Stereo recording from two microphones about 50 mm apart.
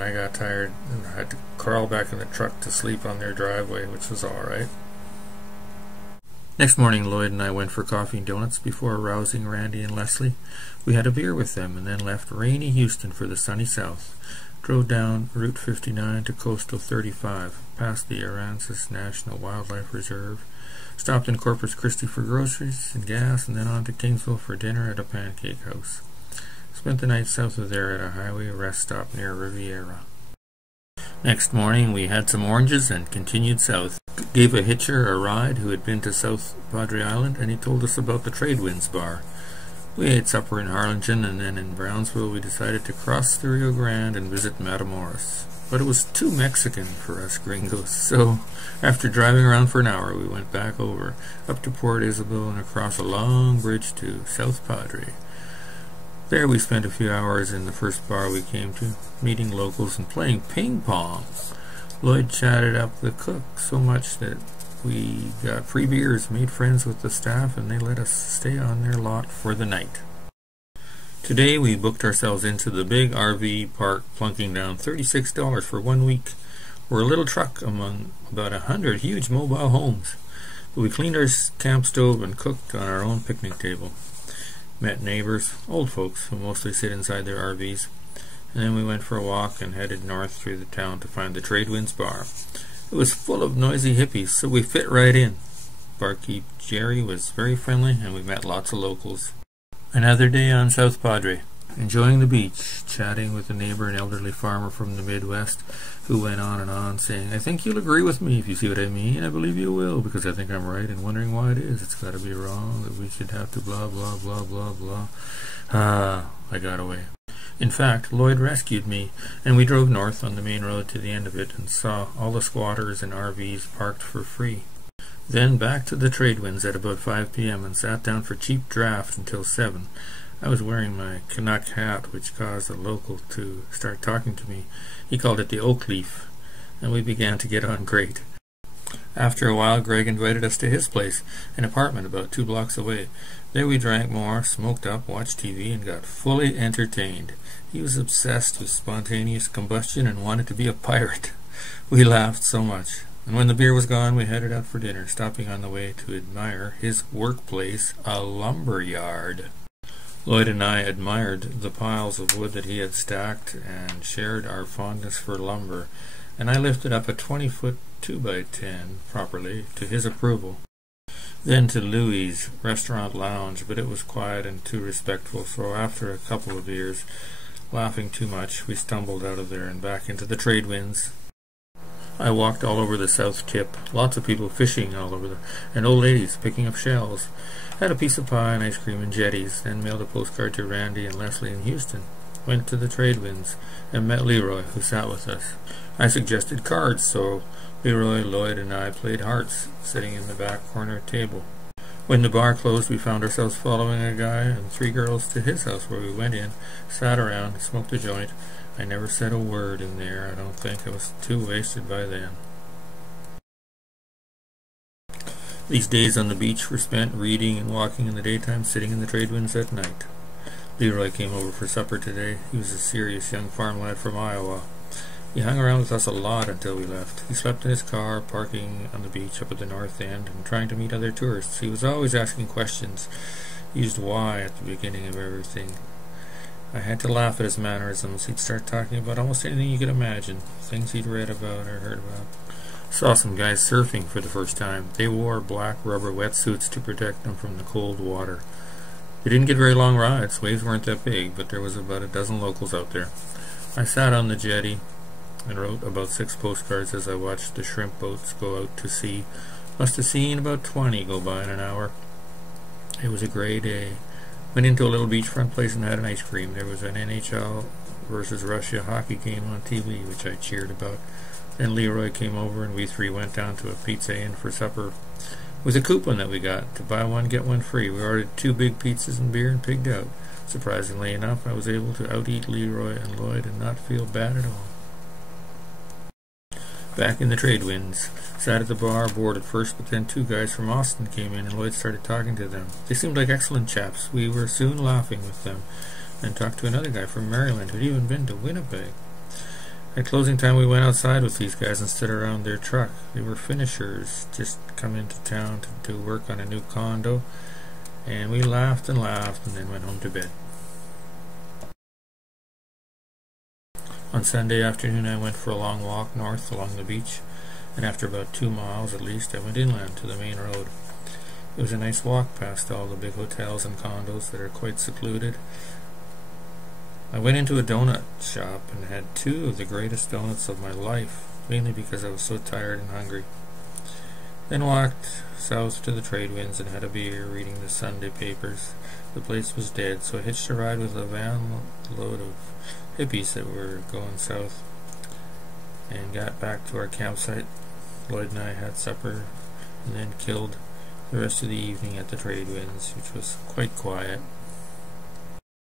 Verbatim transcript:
I got tired and had to crawl back in the truck to sleep on their driveway, which was alright. Next morning, Lloyd and I went for coffee and donuts before rousing Randy and Leslie. We had a beer with them and then left rainy Houston for the sunny south. Drove down Route fifty-nine to Coastal thirty-five, past the Aransas National Wildlife Reserve, stopped in Corpus Christi for groceries and gas, and then on to Kingsville for dinner at a pancake house. Spent the night south of there at a highway rest stop near Riviera. Next morning we had some oranges and continued south. Gave a hitcher a ride who had been to South Padre Island, and he told us about the Trade Winds bar. We ate supper in Harlingen, and then in Brownsville we decided to cross the Rio Grande and visit Matamoros. But it was too Mexican for us gringos, so after driving around for an hour we went back over, up to Port Isabel and across a long bridge to South Padre. There we spent a few hours in the first bar we came to, meeting locals and playing ping pong. Lloyd chatted up the cook so much that we got free beers, made friends with the staff, and they let us stay on their lot for the night. Today we booked ourselves into the big R V park, plunking down thirty-six dollars for one week. We're a little truck among about a hundred huge mobile homes, but we cleaned our camp stove and cooked on our own picnic table. Met neighbors, old folks who mostly sit inside their R Vs, and then we went for a walk and headed north through the town to find the Trade Winds bar. It was full of noisy hippies, so we fit right in. Barkeep Jerry was very friendly, and we met lots of locals. Another day on South Padre, enjoying the beach, chatting with a neighbor, an elderly farmer from the Midwest, who went on and on saying, "I think you'll agree with me if you see what I mean. I believe you will, because I think I'm right, and wondering why it is. It's got to be wrong, that we should have to blah, blah, blah, blah, blah." Ah, I got away. In fact, Lloyd rescued me, and we drove north on the main road to the end of it and saw all the squatters and R Vs parked for free. Then back to the Trade Winds at about five p m and sat down for cheap draft until seven. I was wearing my Canuck hat, which caused a local to start talking to me. He called it the oak leaf, and we began to get on great. After a while, Greg invited us to his place, an apartment about two blocks away. There we drank more, smoked up, watched T V, and got fully entertained. He was obsessed with spontaneous combustion and wanted to be a pirate. We laughed so much. And when the beer was gone, we headed out for dinner, stopping on the way to admire his workplace, a lumber yard. Lloyd and I admired the piles of wood that he had stacked and shared our fondness for lumber, and I lifted up a twenty-foot two by ten properly to his approval. Then to Louis' restaurant lounge, but it was quiet and too respectful, so after a couple of beers, laughing too much, we stumbled out of there and back into the Trade Winds. I walked all over the south tip. Lots of people fishing all over there, and old ladies picking up shells. Had a piece of pie and ice cream and jetties, then mailed a postcard to Randy and Leslie in Houston. Went to the trade winds and met Leroy, who sat with us. I suggested cards, so Leroy, Lloyd, and I played hearts, sitting in the back corner table. When the bar closed, we found ourselves following a guy and three girls to his house, where we went in, sat around, smoked a joint. I never said a word in there. I don't think. I was too wasted by then. These days on the beach were spent reading and walking in the daytime, sitting in the trade winds at night. Leroy came over for supper today. He was a serious young farm lad from Iowa. He hung around with us a lot until we left. He slept in his car, parking on the beach up at the north end, and trying to meet other tourists. He was always asking questions. He used why at the beginning of everything. I had to laugh at his mannerisms. He'd start talking about almost anything you could imagine, things he'd read about or heard about. Saw some guys surfing for the first time. They wore black rubber wetsuits to protect them from the cold water. They didn't get very long rides. Waves weren't that big, but there was about a dozen locals out there. I sat on the jetty and wrote about six postcards as I watched the shrimp boats go out to sea. Must have seen about twenty go by in an hour. It was a gray day. Went into a little beachfront place and had an ice cream. There was an N H L versus Russia hockey game on T V, which I cheered about. Then Leroy came over and we three went down to a Pizza Inn for supper. With a coupon that we got to buy one get one free. We ordered two big pizzas and beer and pigged out. Surprisingly enough, I was able to out-eat Leroy and Lloyd and not feel bad at all. Back in the trade winds. Sat at the bar, bored at first, but then two guys from Austin came in and Lloyd started talking to them. They seemed like excellent chaps. We were soon laughing with them, and talked to another guy from Maryland who'd even been to Winnipeg. At closing time we went outside with these guys and stood around their truck. They were finishers, just come into town to do work on a new condo, and we laughed and laughed and then went home to bed. On Sunday afternoon I went for a long walk north along the beach, and after about two miles at least I went inland to the main road. It was a nice walk past all the big hotels and condos that are quite secluded. I went into a donut shop and had two of the greatest donuts of my life, mainly because I was so tired and hungry. Then walked south to the trade winds and had a beer reading the Sunday papers. The place was dead, so I hitched a ride with a van load of hippies that were going south and got back to our campsite. Lloyd and I had supper and then killed the rest of the evening at the trade winds, which was quite quiet.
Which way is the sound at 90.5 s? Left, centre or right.
Centre.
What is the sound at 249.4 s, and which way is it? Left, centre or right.
Speech, centre.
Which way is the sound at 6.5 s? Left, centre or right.
Centre.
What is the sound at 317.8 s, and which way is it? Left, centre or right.
Speech, centre.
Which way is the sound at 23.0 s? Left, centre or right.
Left.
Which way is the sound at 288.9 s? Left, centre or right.
Left.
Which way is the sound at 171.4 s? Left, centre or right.
Centre.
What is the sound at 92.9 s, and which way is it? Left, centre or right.
Speech, centre.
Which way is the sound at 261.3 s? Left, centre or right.
Centre.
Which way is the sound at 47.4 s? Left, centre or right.
Centre.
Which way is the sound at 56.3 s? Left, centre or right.
Centre.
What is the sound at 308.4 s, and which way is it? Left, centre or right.
Speech, centre.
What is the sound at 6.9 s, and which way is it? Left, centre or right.
Speech, left.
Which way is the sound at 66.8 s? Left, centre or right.
Centre.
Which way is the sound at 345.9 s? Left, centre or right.
Centre.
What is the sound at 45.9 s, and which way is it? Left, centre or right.
Speech, centre.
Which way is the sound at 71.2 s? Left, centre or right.
Centre.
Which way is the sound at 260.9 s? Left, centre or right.
Centre.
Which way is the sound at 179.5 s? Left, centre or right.
Centre.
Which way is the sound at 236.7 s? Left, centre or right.
Centre.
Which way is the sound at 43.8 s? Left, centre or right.
Centre.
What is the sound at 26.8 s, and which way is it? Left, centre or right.
Speech, centre.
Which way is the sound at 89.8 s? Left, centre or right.
Left.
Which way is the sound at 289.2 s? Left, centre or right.
Centre.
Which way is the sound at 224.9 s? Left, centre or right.
Centre.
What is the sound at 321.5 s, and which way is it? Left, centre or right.
Speech, centre.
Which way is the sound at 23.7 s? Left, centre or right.
Centre.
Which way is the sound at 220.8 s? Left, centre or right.
Centre.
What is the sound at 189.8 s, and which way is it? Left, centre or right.
Speech, centre.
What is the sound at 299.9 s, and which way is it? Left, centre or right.
Speech, centre.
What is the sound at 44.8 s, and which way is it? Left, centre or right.
Speech, centre.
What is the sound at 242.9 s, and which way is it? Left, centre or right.
Speech, centre.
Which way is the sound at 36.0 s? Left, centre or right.
Centre.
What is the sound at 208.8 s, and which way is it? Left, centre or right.
Speech, centre.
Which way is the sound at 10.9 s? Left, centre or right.
Centre.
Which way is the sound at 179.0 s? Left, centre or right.
Left.